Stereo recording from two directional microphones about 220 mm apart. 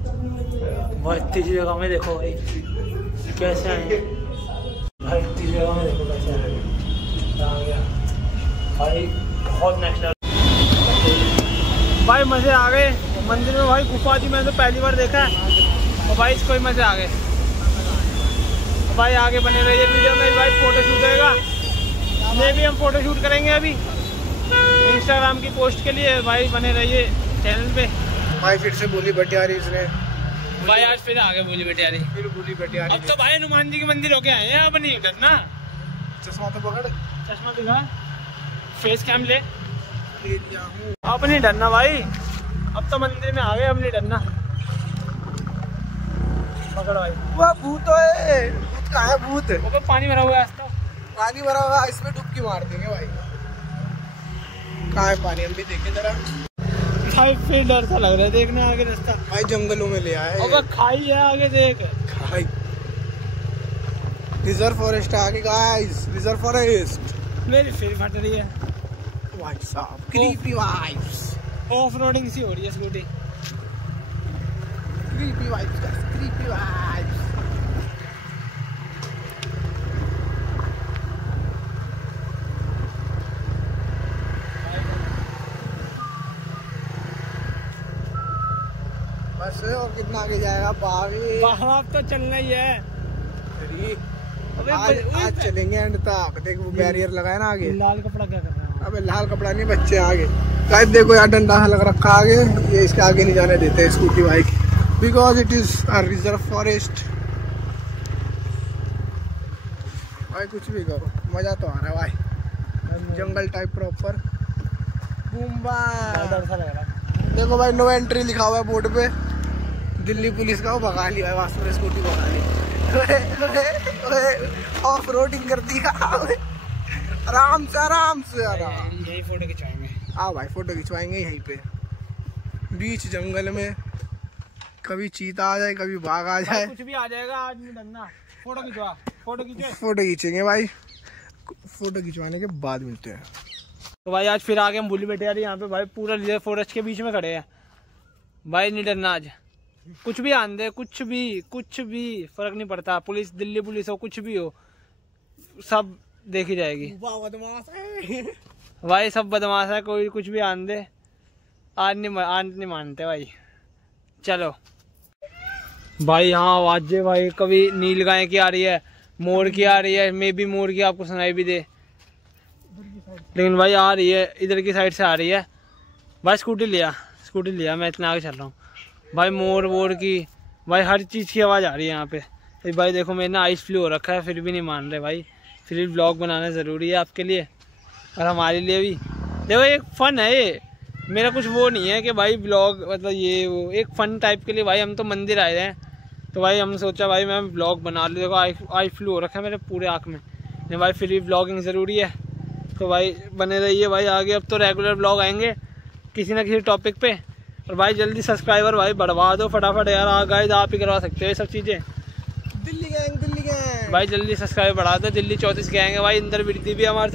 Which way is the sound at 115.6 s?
Centre (ahead or behind).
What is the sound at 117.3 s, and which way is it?
Speech, 20° right (ahead or behind).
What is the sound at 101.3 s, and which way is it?
Speech, 10° right (ahead or behind).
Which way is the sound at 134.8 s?
5° right (ahead or behind).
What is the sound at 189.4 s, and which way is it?
Speech, centre (ahead or behind).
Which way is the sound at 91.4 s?
35° right (ahead or behind).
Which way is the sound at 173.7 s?
Centre (ahead or behind).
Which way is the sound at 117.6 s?
10° right (ahead or behind).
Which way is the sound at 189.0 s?
15° left (ahead or behind).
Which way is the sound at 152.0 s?
Centre (ahead or behind).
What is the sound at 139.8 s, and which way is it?
Speech, 10° left (ahead or behind).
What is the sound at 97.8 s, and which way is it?
Speech, 45° right (ahead or behind).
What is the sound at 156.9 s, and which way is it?
A man's voice, 35° right (ahead or behind).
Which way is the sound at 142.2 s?
25° left (ahead or behind).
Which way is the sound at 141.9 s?
50° left (ahead or behind).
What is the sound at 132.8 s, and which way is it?
Speech, centre (ahead or behind).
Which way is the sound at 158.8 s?
Centre (ahead or behind).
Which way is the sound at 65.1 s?
15° right (ahead or behind).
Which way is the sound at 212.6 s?
30° left (ahead or behind).